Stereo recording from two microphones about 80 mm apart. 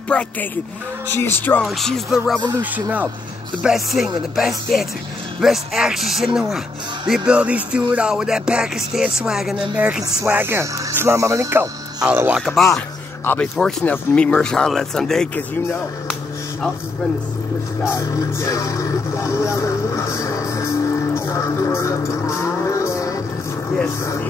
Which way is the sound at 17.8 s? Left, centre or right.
Left.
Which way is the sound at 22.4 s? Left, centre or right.
Left.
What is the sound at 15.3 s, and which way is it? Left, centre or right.
Speech, left.